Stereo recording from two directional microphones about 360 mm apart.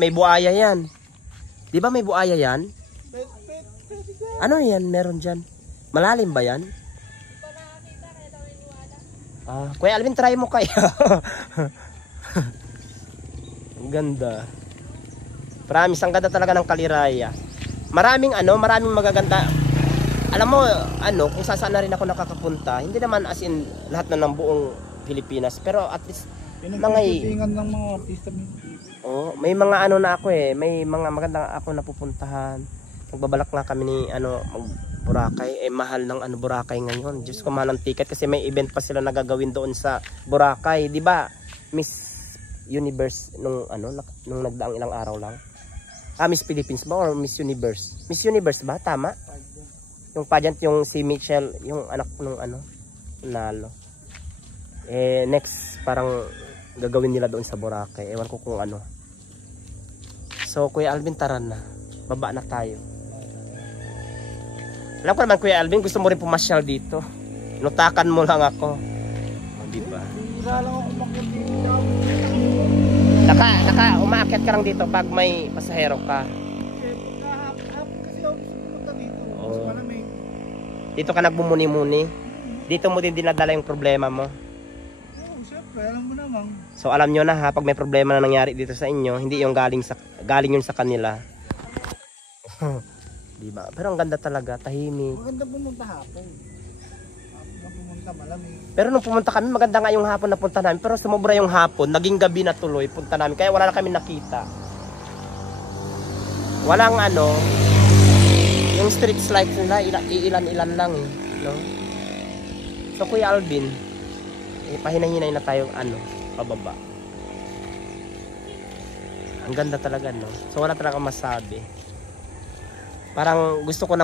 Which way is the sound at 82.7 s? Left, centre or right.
Centre.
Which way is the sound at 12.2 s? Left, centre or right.
Centre.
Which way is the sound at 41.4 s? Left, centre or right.
Centre.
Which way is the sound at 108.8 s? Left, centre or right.
Centre.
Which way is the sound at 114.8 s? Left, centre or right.
Centre.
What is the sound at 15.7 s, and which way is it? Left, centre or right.
Speech, centre.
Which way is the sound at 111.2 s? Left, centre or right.
Right.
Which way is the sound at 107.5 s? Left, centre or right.
Centre.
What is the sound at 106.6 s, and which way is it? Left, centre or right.
A man's voice, centre.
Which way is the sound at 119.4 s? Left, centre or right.
Centre.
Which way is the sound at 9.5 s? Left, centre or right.
Centre.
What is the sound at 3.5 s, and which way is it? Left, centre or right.
Snake, right.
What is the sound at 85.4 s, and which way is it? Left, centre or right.
Speech, left.